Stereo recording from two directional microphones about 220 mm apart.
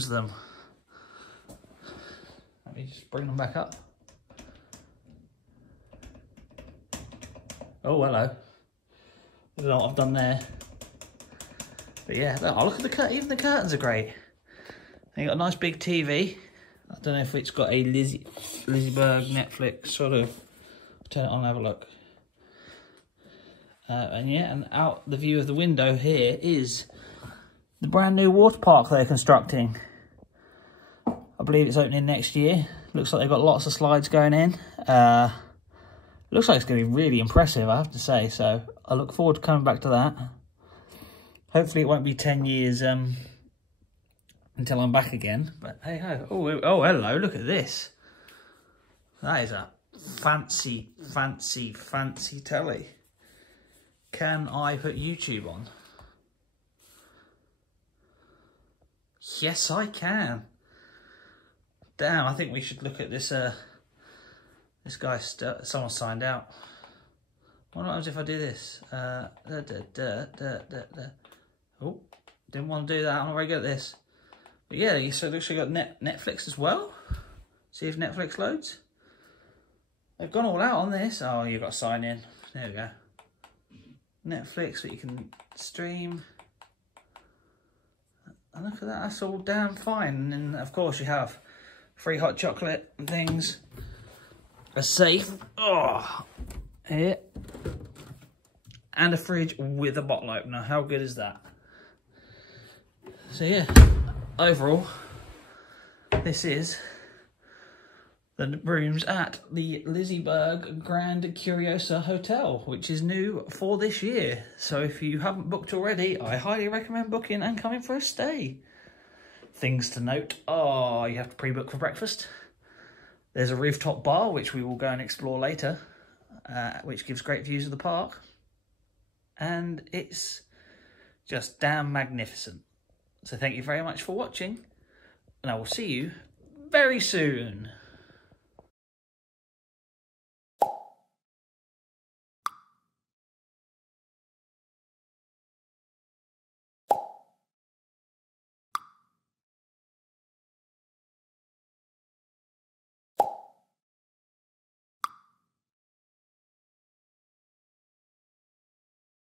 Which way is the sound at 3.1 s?
20° left (ahead or behind).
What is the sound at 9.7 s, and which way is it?
Speech, 25° left (ahead or behind).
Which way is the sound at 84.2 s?
15° left (ahead or behind).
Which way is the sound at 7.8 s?
20° left (ahead or behind).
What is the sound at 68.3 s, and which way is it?
Speech, 20° left (ahead or behind).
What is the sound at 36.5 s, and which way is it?
Speech, 10° right (ahead or behind).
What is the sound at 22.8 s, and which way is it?
Speech, 25° left (ahead or behind).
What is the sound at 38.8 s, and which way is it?
Speech, 20° left (ahead or behind).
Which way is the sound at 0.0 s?
15° left (ahead or behind).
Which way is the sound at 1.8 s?
25° left (ahead or behind).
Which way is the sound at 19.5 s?
40° left (ahead or behind).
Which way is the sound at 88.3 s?
15° left (ahead or behind).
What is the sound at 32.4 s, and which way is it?
Speech, 5° right (ahead or behind).